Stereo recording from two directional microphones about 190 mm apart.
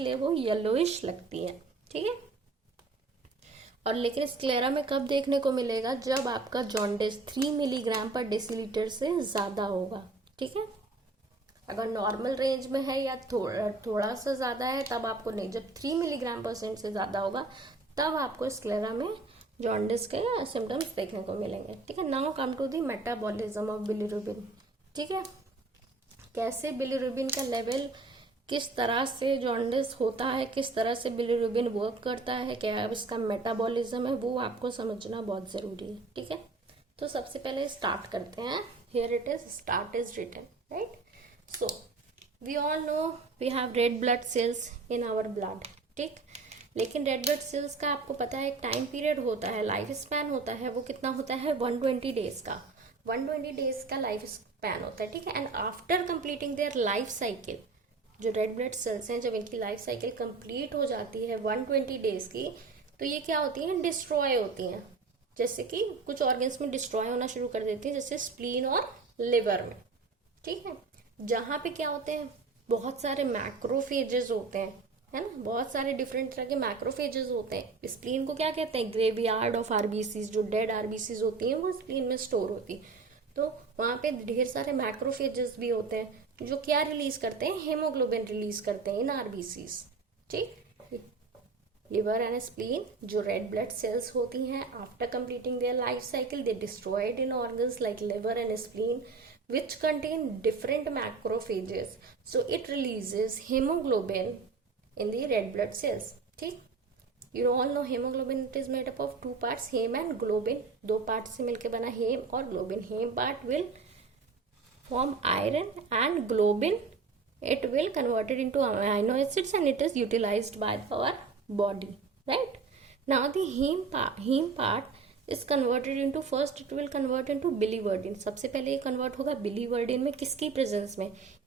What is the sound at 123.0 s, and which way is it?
A woman's voice, 40° right (ahead or behind).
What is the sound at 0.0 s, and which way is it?
Speech, 25° right (ahead or behind).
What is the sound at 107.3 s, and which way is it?
A woman's voice, 50° right (ahead or behind).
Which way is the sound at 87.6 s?
50° right (ahead or behind).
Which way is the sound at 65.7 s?
45° right (ahead or behind).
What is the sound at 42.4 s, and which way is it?
Speech, 45° right (ahead or behind).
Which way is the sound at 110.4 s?
45° right (ahead or behind).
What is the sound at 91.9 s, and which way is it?
A woman's voice, 50° right (ahead or behind).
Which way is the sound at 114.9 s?
35° right (ahead or behind).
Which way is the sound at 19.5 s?
35° right (ahead or behind).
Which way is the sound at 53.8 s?
55° right (ahead or behind).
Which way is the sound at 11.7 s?
20° right (ahead or behind).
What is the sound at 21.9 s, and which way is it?
A woman's voice, 35° right (ahead or behind).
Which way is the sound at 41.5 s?
45° right (ahead or behind).